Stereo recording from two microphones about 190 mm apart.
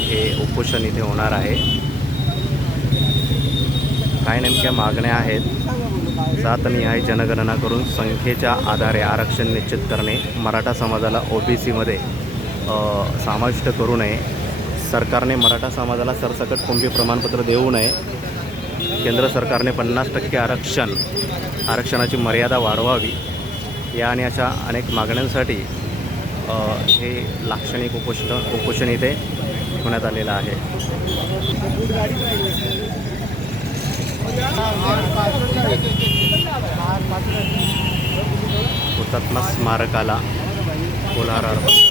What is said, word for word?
हे उपोषण इथे होणार आहे. काय नेमक्या मागण्या आहेत? जातनिहाय जनगणना करून संख्येच्या आधारे आरक्षण निश्चित करणे, मराठा समाजाला ओबीसीमध्ये समाविष्ट करू नये, सरकारने मराठा समाजाला सरसकट कुणबी प्रमाणपत्र देऊ नये, केंद्र सरकारने पन्नास टक्के आरक्षण आरक्षणाची मर्यादा वाढवावी, या आणि अशा अनेक मागण्यांसाठी हे लाक्षणिक उपोषण उपोषण इथे होण्यात आलेलं आहे. हुतात्मा स्मारकाला फुलहार अर्पण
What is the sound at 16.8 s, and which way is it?
Speech, 25° right (ahead or behind).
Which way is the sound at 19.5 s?
5° right (ahead or behind).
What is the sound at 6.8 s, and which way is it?
Speech, 10° right (ahead or behind).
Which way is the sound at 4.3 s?
5° right (ahead or behind).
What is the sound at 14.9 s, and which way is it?
Speech, 20° right (ahead or behind).